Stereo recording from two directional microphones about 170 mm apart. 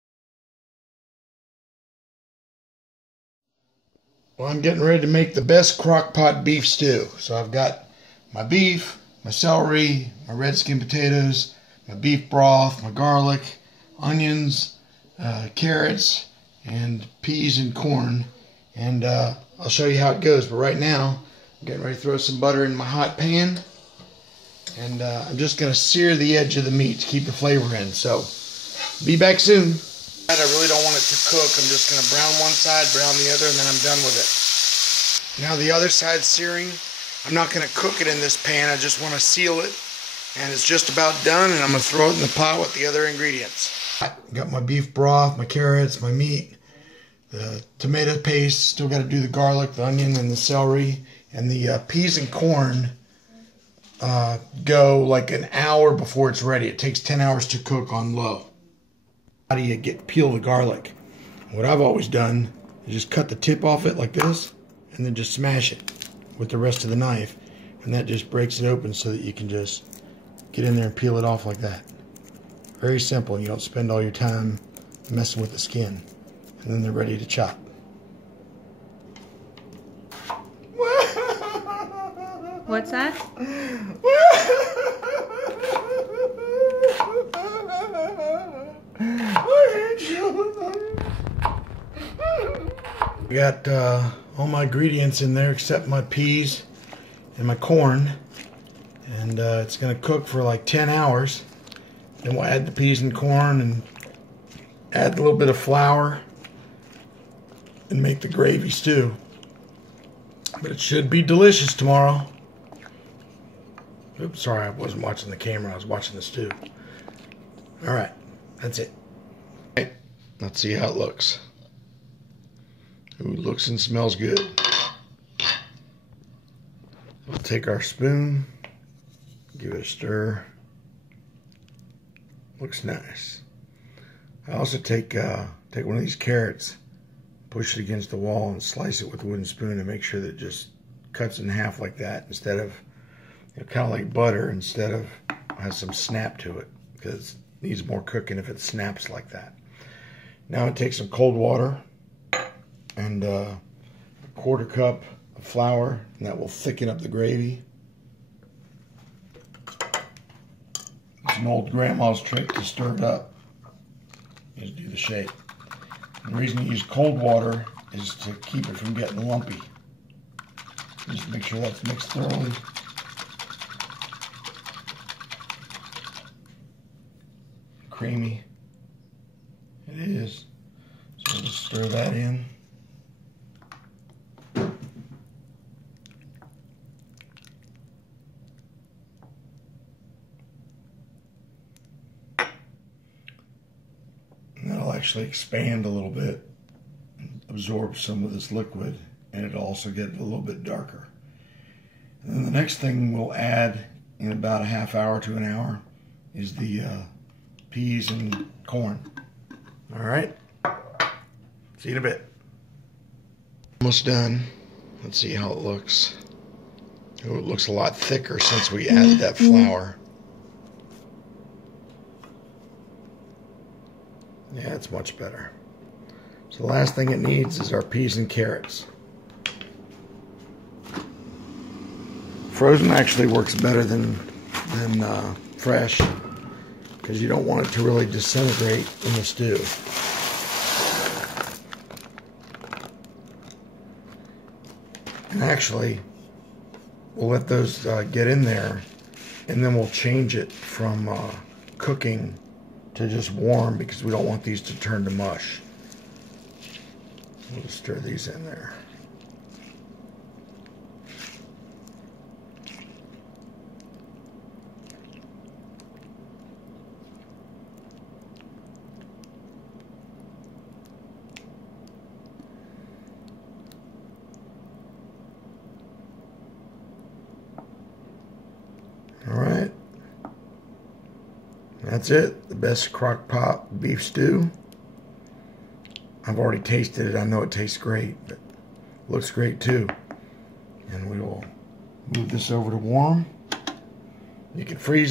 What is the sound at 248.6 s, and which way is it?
Speech, centre (ahead or behind).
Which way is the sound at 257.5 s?
15° left (ahead or behind).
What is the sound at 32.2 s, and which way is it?
Speech, 5° right (ahead or behind).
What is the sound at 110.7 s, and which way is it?
Speech, 35° left (ahead or behind).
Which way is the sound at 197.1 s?
45° right (ahead or behind).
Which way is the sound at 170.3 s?
5° left (ahead or behind).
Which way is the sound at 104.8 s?
30° left (ahead or behind).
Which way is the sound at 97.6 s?
40° left (ahead or behind).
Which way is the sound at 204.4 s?
40° right (ahead or behind).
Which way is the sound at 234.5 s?
15° left (ahead or behind).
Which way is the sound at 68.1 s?
40° right (ahead or behind).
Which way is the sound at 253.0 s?
20° left (ahead or behind).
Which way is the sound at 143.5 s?
Centre (ahead or behind).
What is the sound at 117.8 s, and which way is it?
Speech, 25° left (ahead or behind).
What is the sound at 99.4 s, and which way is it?
Speech, 35° left (ahead or behind).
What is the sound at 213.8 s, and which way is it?
Speech, 10° right (ahead or behind).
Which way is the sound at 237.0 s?
25° left (ahead or behind).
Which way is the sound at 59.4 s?
40° right (ahead or behind).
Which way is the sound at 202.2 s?
45° right (ahead or behind).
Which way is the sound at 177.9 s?
35° right (ahead or behind).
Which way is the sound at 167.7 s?
Centre (ahead or behind).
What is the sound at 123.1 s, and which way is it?
Speech, 5° right (ahead or behind).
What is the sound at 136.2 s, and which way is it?
Speech, 15° left (ahead or behind).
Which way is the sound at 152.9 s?
5° left (ahead or behind).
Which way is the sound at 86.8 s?
Centre (ahead or behind).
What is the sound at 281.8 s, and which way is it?
Speech, 20° left (ahead or behind).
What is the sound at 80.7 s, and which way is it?
Laughter, 5° right (ahead or behind).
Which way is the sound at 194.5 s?
60° right (ahead or behind).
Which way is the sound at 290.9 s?
20° left (ahead or behind).